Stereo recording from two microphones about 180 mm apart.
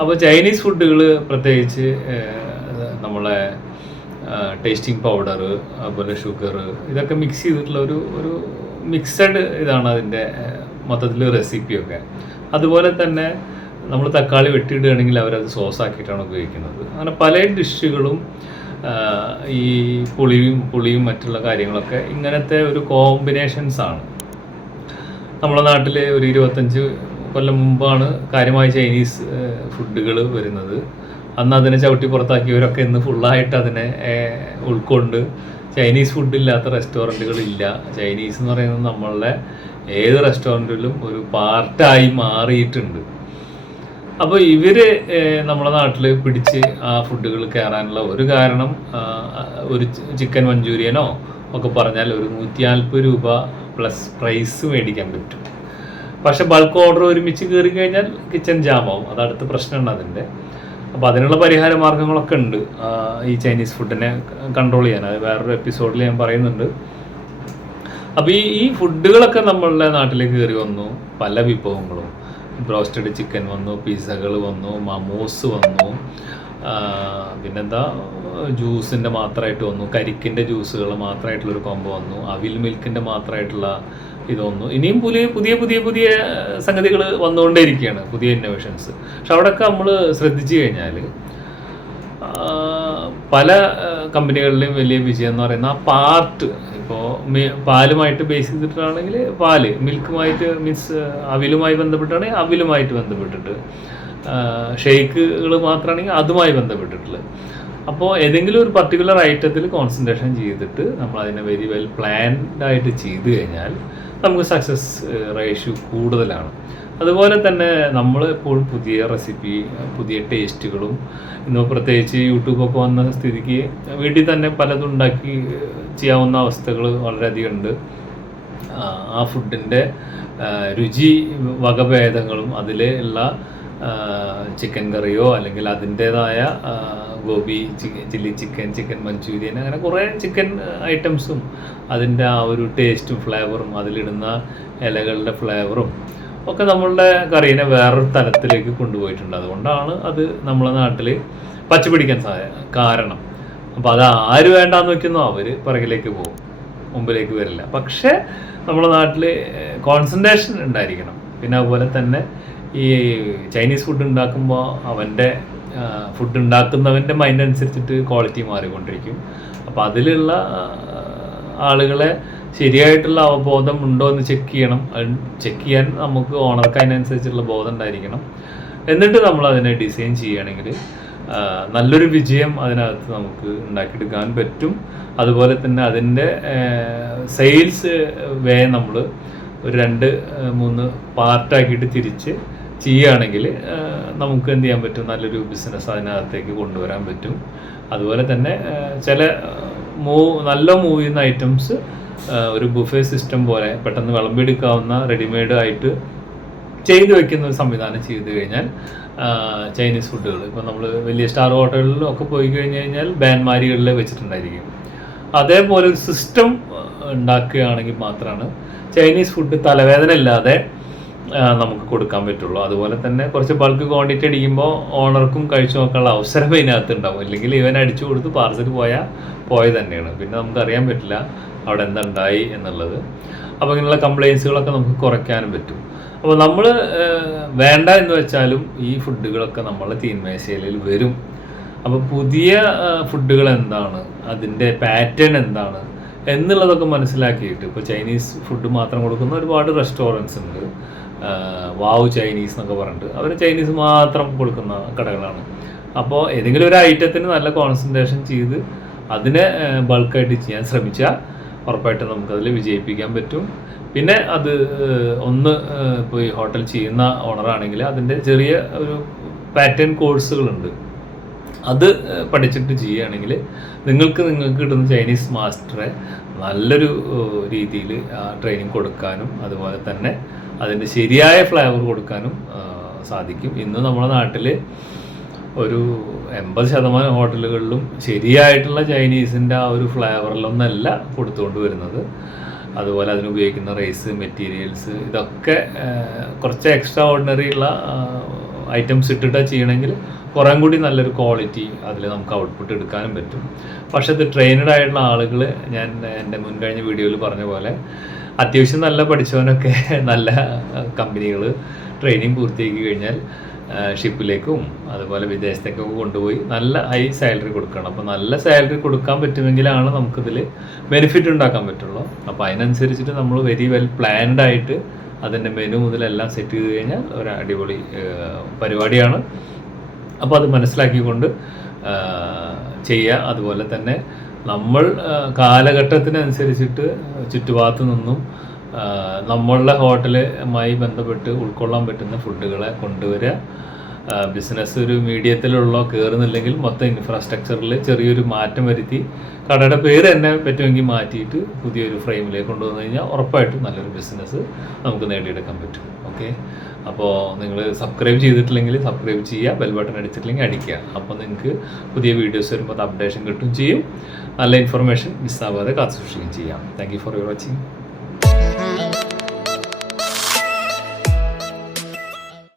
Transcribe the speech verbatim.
അപ്പോൾ ചൈനീസ് ഫുഡുകൾ പ്രത്യേകിച്ച് നമ്മളെ ടേസ്റ്റിംഗ് പൗഡർ, അതുപോലെ ഷുഗർ, ഇതൊക്കെ മിക്സ് ചെയ്തിട്ടുള്ള ഒരു ഒരു മിക്സഡ് ഇതാണ് അതിൻ്റെ മൊത്തത്തിൽ റെസിപ്പിയൊക്കെ. അതുപോലെ തന്നെ നമ്മൾ തക്കാളി വെട്ടിയിടുകയാണെങ്കിൽ അവരത് സോസാക്കിയിട്ടാണ് ഉപയോഗിക്കുന്നത്. അങ്ങനെ പല ഡിഷുകളും ഈ പുളിയും പുളിയും മറ്റുള്ള കാര്യങ്ങളൊക്കെ ഇങ്ങനത്തെ ഒരു കോമ്പിനേഷൻസാണ്. നമ്മുടെ നാട്ടിൽ ഒരു ഇരുപത്തഞ്ച് കൊല്ലം മുമ്പാണ് കാര്യമായി ചൈനീസ് ഫുഡുകൾ വരുന്നത്. അന്ന് അതിനെ ചവിട്ടി പുറത്താക്കിയവരൊക്കെ ഇന്ന് ഫുള്ളായിട്ട് അതിനെ ഉൾക്കൊണ്ട് ചൈനീസ് ഫുഡില്ലാത്ത റെസ്റ്റോറൻറ്റുകളില്ല. ചൈനീസ് എന്ന് പറയുന്നത് നമ്മളുടെ ഏത് റെസ്റ്റോറൻറ്റിലും ഒരു പാർട്ടായി മാറിയിട്ടുണ്ട്. അപ്പോൾ ഇവർ നമ്മുടെ നാട്ടിൽ പിടിച്ച് ആ ഫുഡുകൾ കയറാനുള്ള ഒരു കാരണം, ഒരു ചിക്കൻ മഞ്ചൂരിയനോ ഒക്കെ പറഞ്ഞാൽ ഒരു നൂറ്റി നാൽപ്പത് രൂപ പ്ലസ് പ്രൈസ് മേടിക്കാൻ പറ്റും. പക്ഷെ ബൾക്ക് ഓർഡർ ഒരുമിച്ച് കയറി കഴിഞ്ഞാൽ കിച്ചൺ ജാമാവും. അത് അടുത്ത പ്രശ്നമുണ്ട് അതിൻ്റെ. അപ്പോൾ അതിനുള്ള പരിഹാര മാർഗങ്ങളൊക്കെ ഉണ്ട് ഈ ചൈനീസ് ഫുഡിനെ കൺട്രോൾ ചെയ്യാൻ. അത് വേറൊരു എപ്പിസോഡിൽ ഞാൻ പറയുന്നുണ്ട്. അപ്പോൾ ഈ ഈ ഫുഡുകളൊക്കെ നമ്മളുടെ നാട്ടിലേക്ക് കയറി വന്നു. പല വിഭവങ്ങളും, ബ്രോസ്റ്റഡ് ചിക്കൻ വന്നു, പിസ്സകൾ വന്നു, മമോസ് വന്നു, പിന്നെന്താ ജ്യൂസിൻ്റെ മാത്രമായിട്ട് വന്നു, കരിക്കിൻ്റെ ജ്യൂസുകൾ മാത്രമായിട്ടുള്ളൊരു കോംബോ വന്നു, അവിൽ മിൽക്കിൻ്റെ മാത്രമായിട്ടുള്ള ഇത് വന്നു. ഇനിയും പുതിയ പുതിയ പുതിയ പുതിയ സംഗതികൾ വന്നുകൊണ്ടേയിരിക്കുകയാണ്, പുതിയ ഇന്നോവേഷൻസ്. പക്ഷെ അവിടെയൊക്കെ നമ്മൾ ശ്രദ്ധിച്ചു കഴിഞ്ഞാൽ പല കമ്പനികളിലെയും വലിയ വിജയം എന്ന് പറയുന്ന ആ പാർട്ട്, ഇപ്പോൾ പാലുമായിട്ട് ബേസ് ചെയ്തിട്ടാണെങ്കിൽ പാല്, മിൽക്കുമായിട്ട് മീൻസ് അവിലുമായി ബന്ധപ്പെട്ടാണെങ്കിൽ അവിലുമായിട്ട് ബന്ധപ്പെട്ടിട്ട്, ഷേക്കുകൾ മാത്രമാണെങ്കിൽ അതുമായി ബന്ധപ്പെട്ടിട്ടുള്ളത്. അപ്പോൾ ഏതെങ്കിലും ഒരു പർട്ടിക്കുലർ ഐറ്റത്തിൽ കോൺസെൻട്രേഷൻ ചെയ്തിട്ട് നമ്മൾ അതിനെ വെരി വെൽ പ്ലാൻഡ് ആയിട്ട് ചെയ്ത് കഴിഞ്ഞാൽ നമുക്ക് സക്സസ് റേഷ്യോ കൂടുതലാണ്. അതുപോലെ തന്നെ നമ്മൾ എപ്പോഴും പുതിയ റെസിപ്പി, പുതിയ ടേസ്റ്റുകളും, ഇന്ന് പ്രത്യേകിച്ച് യൂട്യൂബൊക്കെ വന്ന സ്ഥിതിക്ക് വീട്ടിൽ തന്നെ പലതും ഉണ്ടാക്കി ചെയ്യാവുന്ന അവസ്ഥകൾ വളരെയധികം ഉണ്ട്. ആ ഫുഡിൻ്റെ രുചി വകഭേദങ്ങളും അതിലുള്ള ചിക്കൻ കറിയോ അല്ലെങ്കിൽ അതിൻ്റേതായ gobi chilli chicken, chicken manchurian, അങ്ങനെ കുറേ ചിക്കൻ ഐറ്റംസും അതിൻ്റെ ആ ഒരു ടേസ്റ്റും ഫ്ലേവറും അതിലിടുന്ന ഇലകളുടെ ഫ്ലേവറും ഒക്കെ നമ്മളുടെ കറീനെ വേറൊരു തലത്തിലേക്ക് കൊണ്ടുപോയിട്ടുണ്ട്. അതുകൊണ്ടാണ് അത് നമ്മളെ നാട്ടിൽ പച്ചപിടിക്കാൻ സാധ്യത കാരണം. അപ്പോൾ അത് ആര് വേണ്ടാന്ന് വെക്കുന്നോ അവർ പിറകിലേക്ക് പോകും, മുമ്പിലേക്ക് വരില്ല. പക്ഷേ നമ്മളെ നാട്ടിൽ കോൺസെൻട്രേഷൻ ഉണ്ടായിരിക്കണം. പിന്നെ അതുപോലെ തന്നെ ഈ ചൈനീസ് ഫുഡ് ഉണ്ടാക്കുമ്പോൾ അവൻ്റെ ഫുഡ് ഉണ്ടാക്കുന്നവൻ്റെ മൈൻഡ് അനുസരിച്ചിട്ട് ക്വാളിറ്റി മാറിക്കൊണ്ടിരിക്കും. അപ്പോൾ അതിലുള്ള ആളുകളെ ശരിയായിട്ടുള്ള അവബോധം ഉണ്ടോ എന്ന് ചെക്ക് ചെയ്യണം. ചെക്ക് ചെയ്യാൻ നമുക്ക് ഓണർക്ക് അതിനനുസരിച്ചുള്ള ബോധം ഉണ്ടായിരിക്കണം. എന്നിട്ട് നമ്മൾ അതിനെ ഡിസൈൻ ചെയ്യുകയാണെങ്കിൽ നല്ലൊരു വിജയം അതിനകത്ത് നമുക്ക് ഉണ്ടാക്കിയെടുക്കാൻ പറ്റും. അതുപോലെ തന്നെ അതിൻ്റെ സെയിൽസ് വേ നമ്മൾ ഒരു രണ്ട് മൂന്ന് പാർട്ടാക്കിയിട്ട് തിരിച്ച് ചെയ്യുകയാണെങ്കിൽ നമുക്ക് എന്ത് ചെയ്യാൻ പറ്റും, നല്ലൊരു ബിസിനസ് അതിനകത്തേക്ക് കൊണ്ടുവരാൻ പറ്റും. അതുപോലെ തന്നെ ചില മൂവ് നല്ല മൂവ് ചെയ്യുന്ന ഐറ്റംസ് ഒരു ബുഫേ സിസ്റ്റം പോലെ പെട്ടെന്ന് വിളമ്പെടുക്കാവുന്ന റെഡിമെയ്ഡ് ആയിട്ട് ചെയ്തു വെക്കുന്ന ഒരു സംവിധാനം ചെയ്തു കഴിഞ്ഞാൽ ചൈനീസ് ഫുഡുകൾ ഇപ്പോൾ നമ്മൾ വലിയ സ്റ്റാർ ഹോട്ടലുകളിലും ഒക്കെ പോയി കഴിഞ്ഞ് കഴിഞ്ഞാൽ ബാൻമാരികളിൽ വെച്ചിട്ടുണ്ടായിരിക്കും. അതേപോലെ ഒരു സിസ്റ്റം ഉണ്ടാക്കുകയാണെങ്കിൽ മാത്രമാണ് ചൈനീസ് ഫുഡ് തലവേദന ഇല്ലാതെ നമുക്ക് കൊടുക്കാൻ പറ്റുള്ളൂ. അതുപോലെ തന്നെ കുറച്ച് ബൾക്ക് ക്വാണ്ടിറ്റി അടിക്കുമ്പോൾ ഓണർക്കും കഴിച്ചു നോക്കാനുള്ള അവസരം ഇതിനകത്ത് ഉണ്ടാവും. അല്ലെങ്കിൽ ഇവൻ അടിച്ചു കൊടുത്ത് പാർസൽ പോയാൽ പോയത് തന്നെയാണ്. പിന്നെ നമുക്ക് അറിയാൻ പറ്റില്ല അവിടെ എന്താ ഉണ്ടായി എന്നുള്ളത്. അപ്പോൾ ഇങ്ങനെയുള്ള കംപ്ലയിൻസുകളൊക്കെ നമുക്ക് കുറയ്ക്കാനും പറ്റും. അപ്പോൾ നമ്മൾ വേണ്ട എന്ന് വെച്ചാലും ഈ ഫുഡുകളൊക്കെ നമ്മളെ തീന്മേശയിൽ വരും. അപ്പോൾ പുതിയ ഫുഡുകൾ എന്താണ്, അതിൻ്റെ പാറ്റേൺ എന്താണ് എന്നുള്ളതൊക്കെ മനസ്സിലാക്കിയിട്ട്, ഇപ്പോൾ ചൈനീസ് ഫുഡ് മാത്രം കൊടുക്കുന്ന ഒരുപാട് റെസ്റ്റോറൻറ്റ്സ് ഉണ്ട്. വാവ് ചൈനീസ് എന്നൊക്കെ പറഞ്ഞിട്ട് അവർ ചൈനീസ് മാത്രം കൊടുക്കുന്ന കടകളാണ്. അപ്പോൾ ഏതെങ്കിലും ഒരു ഐറ്റത്തിന് നല്ല കോൺസെൻട്രേഷൻ ചെയ്ത് അതിനെ ബൾക്കായിട്ട് ചെയ്യാൻ ശ്രമിച്ചാൽ ഉറപ്പായിട്ടും നമുക്കതിൽ വിജയിപ്പിക്കാൻ പറ്റും. പിന്നെ അത് ഒന്ന് ഇപ്പോൾ ഈ ഹോട്ടൽ ചെയ്യുന്ന ഓണറാണെങ്കിൽ അതിൻ്റെ ചെറിയ ഒരു പാറ്റേൺ കോഴ്സുകളുണ്ട്. അത് പഠിച്ചിട്ട് ചെയ്യുകയാണെങ്കിൽ നിങ്ങൾക്ക് നിങ്ങൾക്ക് കിട്ടുന്ന ചൈനീസ് മാസ്റ്ററെ നല്ലൊരു രീതിയിൽ ട്രെയിനിങ് കൊടുക്കാനും അതുപോലെ തന്നെ അതിൻ്റെ ശരിയായ ഫ്ലേവർ കൊടുക്കാനും സാധിക്കും. ഇന്ന് നമ്മുടെ നാട്ടിൽ ഒരു എൺപത് ശതമാനം ഹോട്ടലുകളിലും ശരിയായിട്ടുള്ള ചൈനീസിൻ്റെ ആ ഒരു ഫ്ലേവറിലൊന്നല്ല കൊടുത്തുകൊണ്ട് വരുന്നത്. അതുപോലെ അതിനുപയോഗിക്കുന്ന റൈസ്, മെറ്റീരിയൽസ് ഇതൊക്കെ കുറച്ച് എക്സ്ട്രാ ഓർഡിനറി ഉള്ള ഐറ്റംസ് ഇട്ടിട്ടാണ് ചെയ്യണമെങ്കിൽ കുറേ കൂടി നല്ലൊരു ക്വാളിറ്റി അതിൽ നമുക്ക് ഔട്ട്പുട്ട് എടുക്കാനും പറ്റും. പക്ഷേ ഇത് ട്രെയിനഡ് ആയിട്ടുള്ള ആളുകൾ, ഞാൻ എൻ്റെ മുൻകഴിഞ്ഞ വീഡിയോയിൽ പറഞ്ഞ പോലെ അത്യാവശ്യം നല്ല പഠിച്ചവനൊക്കെ നല്ല കമ്പനികൾ ട്രെയിനിങ് പൂർത്തിയാക്കി കഴിഞ്ഞാൽ ഷിപ്പിലേക്കും അതുപോലെ വിദേശത്തേക്കൊക്കെ കൊണ്ടുപോയി നല്ല ഹൈ സാലറി കൊടുക്കണം. അപ്പോൾ നല്ല സാലറി കൊടുക്കാൻ പറ്റുമെങ്കിലാണ് നമുക്കിതിൽ ബെനിഫിറ്റ് ഉണ്ടാക്കാൻ പറ്റുള്ളൂ. അപ്പോൾ അതിനനുസരിച്ചിട്ട് നമ്മൾ വെരി വെൽ പ്ലാൻഡ് ആയിട്ട് അതിൻ്റെ മെനു മുതലെല്ലാം സെറ്റ് ചെയ്ത് കഴിഞ്ഞാൽ ഒരു അടിപൊളി പരിപാടിയാണ്. അപ്പോൾ അത് മനസ്സിലാക്കിക്കൊണ്ട് ചെയ്യുക. അതുപോലെ തന്നെ നമ്മൾ കാലഘട്ടത്തിനനുസരിച്ചിട്ട് ചുറ്റുഭാഗത്തു നിന്നും നമ്മളുടെ ഹോട്ടലുമായി ബന്ധപ്പെട്ട് ഉൾക്കൊള്ളാൻ പറ്റുന്ന ഫുഡുകളെ കൊണ്ടുവരിക. ബിസിനസ് ഒരു മീഡിയത്തിലുള്ള കയറുന്നില്ലെങ്കിൽ മൊത്തം ഇൻഫ്രാസ്ട്രക്ചറിൽ ചെറിയൊരു മാറ്റം വരുത്തി കടയുടെ പേര് തന്നെ പറ്റുമെങ്കിൽ മാറ്റിയിട്ട് പുതിയൊരു ഫ്രെയിമിലേക്ക് കൊണ്ടുവന്നു കഴിഞ്ഞാൽ ഉറപ്പായിട്ടും നല്ലൊരു ബിസിനസ് നമുക്ക് നേടിയെടുക്കാൻ പറ്റും. ഓക്കെ, അപ്പോൾ നിങ്ങൾ സബ്സ്ക്രൈബ് ചെയ്തിട്ടില്ലെങ്കിൽ സബ്സ്ക്രൈബ് ചെയ്യുക, ബെൽ ബട്ടൺ അടിച്ചിട്ടില്ലെങ്കിൽ അടിക്കുക. അപ്പോൾ നിങ്ങൾക്ക് പുതിയ വീഡിയോസ് വരുമ്പോൾ അത് അപ്ഡേഷൻ കിട്ടും ചെയ്യും. നല്ല ഇൻഫർമേഷൻ മിസ്സാവാതെ കാത്തു സൂക്ഷിക്കുകയും ചെയ്യാം. Thank you for your watching.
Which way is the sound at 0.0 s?
5° right (ahead or behind).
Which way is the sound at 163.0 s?
10° right (ahead or behind).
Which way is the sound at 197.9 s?
5° right (ahead or behind).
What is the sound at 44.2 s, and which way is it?
Speech, 5° right (ahead or behind).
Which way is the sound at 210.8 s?
10° right (ahead or behind).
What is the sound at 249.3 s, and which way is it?
A man's voice, 10° right (ahead or behind).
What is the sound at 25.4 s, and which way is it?
Speech, 5° right (ahead or behind).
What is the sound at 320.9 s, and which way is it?
Speech, 5° right (ahead or behind).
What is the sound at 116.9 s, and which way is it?
Speech, 5° right (ahead or behind).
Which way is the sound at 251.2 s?
10° right (ahead or behind).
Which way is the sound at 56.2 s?
5° right (ahead or behind).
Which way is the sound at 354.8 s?
10° right (ahead or behind).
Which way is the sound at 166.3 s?
5° right (ahead or behind).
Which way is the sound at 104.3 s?
5° right (ahead or behind).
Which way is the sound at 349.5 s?
5° right (ahead or behind).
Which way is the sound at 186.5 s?
5° right (ahead or behind).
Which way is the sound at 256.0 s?
10° right (ahead or behind).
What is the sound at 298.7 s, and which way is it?
A man's voice, 10° right (ahead or behind).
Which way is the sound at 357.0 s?
5° right (ahead or behind).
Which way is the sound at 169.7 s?
5° right (ahead or behind).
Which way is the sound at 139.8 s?
10° right (ahead or behind).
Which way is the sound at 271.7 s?
10° right (ahead or behind).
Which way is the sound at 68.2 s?
5° right (ahead or behind).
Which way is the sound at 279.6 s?
10° right (ahead or behind).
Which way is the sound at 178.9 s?
10° right (ahead or behind).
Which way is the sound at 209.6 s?
5° right (ahead or behind).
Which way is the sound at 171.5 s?
10° right (ahead or behind).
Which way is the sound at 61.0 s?
5° right (ahead or behind).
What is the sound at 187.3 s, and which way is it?
A man's voice, 10° right (ahead or behind).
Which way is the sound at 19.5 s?
5° right (ahead or behind).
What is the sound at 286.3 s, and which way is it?
A man's voice, 10° right (ahead or behind).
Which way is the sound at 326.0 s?
10° right (ahead or behind).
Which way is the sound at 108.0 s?
5° right (ahead or behind).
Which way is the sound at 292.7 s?
10° right (ahead or behind).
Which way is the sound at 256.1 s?
10° right (ahead or behind).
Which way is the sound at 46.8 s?
5° right (ahead or behind).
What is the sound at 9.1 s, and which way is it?
A man's voice, 5° right (ahead or behind).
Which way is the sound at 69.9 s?
5° right (ahead or behind).